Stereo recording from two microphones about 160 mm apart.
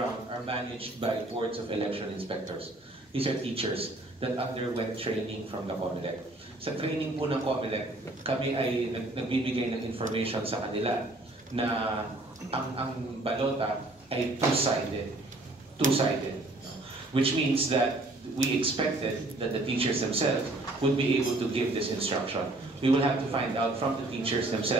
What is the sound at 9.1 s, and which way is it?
A man's voice, 35° right (ahead or behind).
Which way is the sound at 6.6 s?
35° right (ahead or behind).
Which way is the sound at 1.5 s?
35° right (ahead or behind).